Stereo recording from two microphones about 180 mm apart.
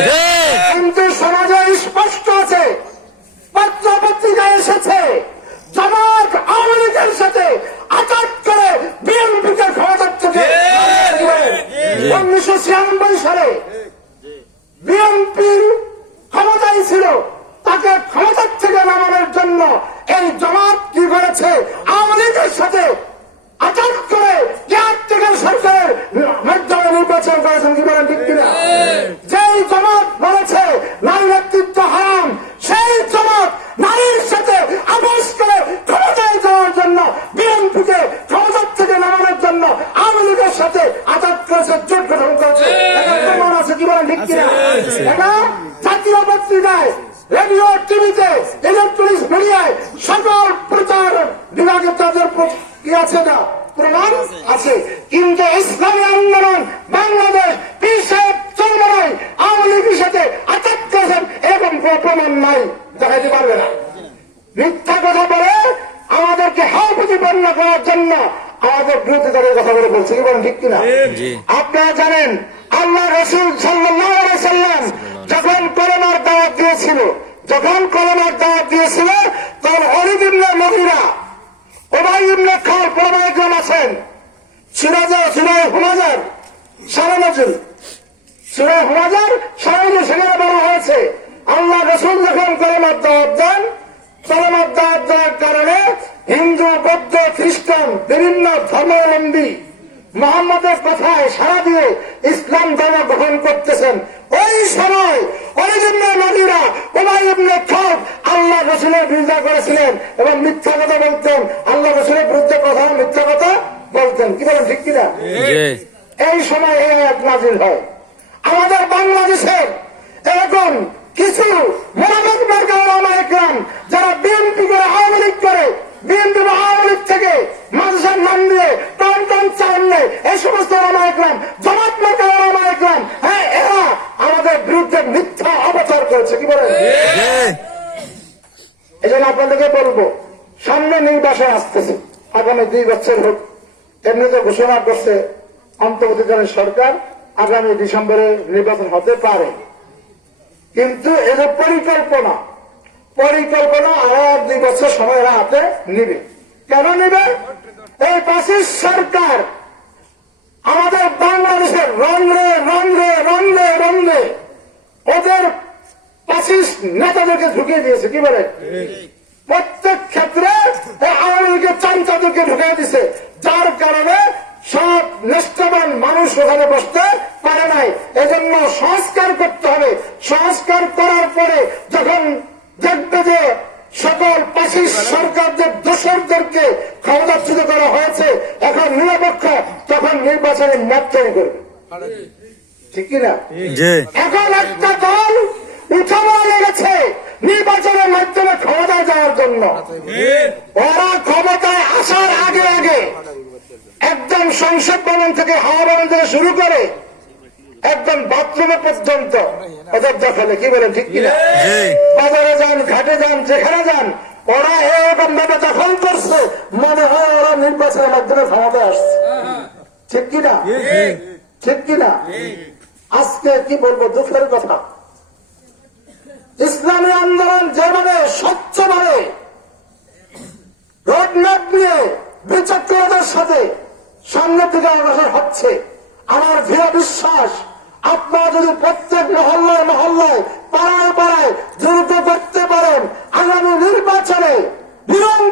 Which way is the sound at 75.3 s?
50° left (ahead or behind).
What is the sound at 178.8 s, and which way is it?
A woman's voice, 50° left (ahead or behind).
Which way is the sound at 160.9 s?
50° left (ahead or behind).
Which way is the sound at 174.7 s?
50° left (ahead or behind).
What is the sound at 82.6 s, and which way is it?
A man's voice, 55° left (ahead or behind).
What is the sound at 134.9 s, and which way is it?
Speech, 50° left (ahead or behind).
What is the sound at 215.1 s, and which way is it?
Speech, 45° left (ahead or behind).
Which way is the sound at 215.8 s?
35° left (ahead or behind).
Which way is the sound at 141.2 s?
55° left (ahead or behind).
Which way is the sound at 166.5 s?
50° left (ahead or behind).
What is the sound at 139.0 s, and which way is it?
A man's voice, 60° left (ahead or behind).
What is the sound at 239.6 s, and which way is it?
Speech, 55° left (ahead or behind).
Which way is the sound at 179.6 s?
55° left (ahead or behind).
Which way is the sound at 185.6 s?
50° left (ahead or behind).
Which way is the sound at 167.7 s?
50° left (ahead or behind).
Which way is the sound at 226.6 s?
55° left (ahead or behind).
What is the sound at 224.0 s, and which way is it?
Speech, 55° left (ahead or behind).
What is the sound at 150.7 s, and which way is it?
A man's voice, 50° left (ahead or behind).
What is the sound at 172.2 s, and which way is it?
A man's voice, 55° left (ahead or behind).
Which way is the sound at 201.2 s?
55° left (ahead or behind).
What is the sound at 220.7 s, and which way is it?
Speech, 60° right (ahead or behind).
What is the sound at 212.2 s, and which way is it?
A man's voice, 55° left (ahead or behind).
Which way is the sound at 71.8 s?
60° left (ahead or behind).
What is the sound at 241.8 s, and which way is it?
Speech, 50° left (ahead or behind).